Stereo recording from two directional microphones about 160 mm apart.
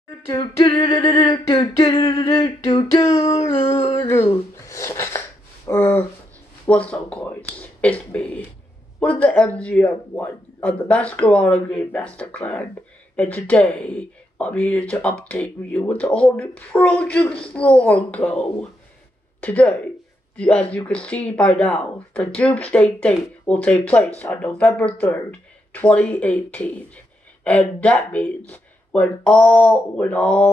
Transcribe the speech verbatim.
do do do do do do do do do. Uh, what's up, guys? It's me, one of the M Z M one on the Masquerade Game Master Clan, and today I'm here to update you with a whole new Project logo. Today, as you can see by now, the Doomsday date will take place on November third, twenty eighteen, and that means when all when all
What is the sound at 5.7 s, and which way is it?
A man's voice, 10° left (ahead or behind).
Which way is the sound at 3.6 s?
40° left (ahead or behind).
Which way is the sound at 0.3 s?
20° left (ahead or behind).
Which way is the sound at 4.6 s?
15° left (ahead or behind).